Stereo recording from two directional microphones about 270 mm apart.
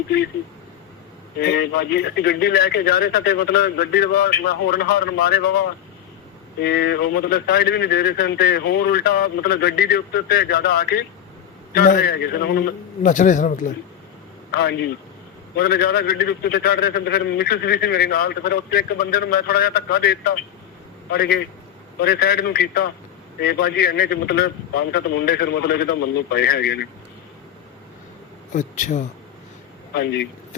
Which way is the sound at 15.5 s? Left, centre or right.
Left.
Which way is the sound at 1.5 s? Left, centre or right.
Left.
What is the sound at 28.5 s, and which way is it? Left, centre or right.
Speech, left.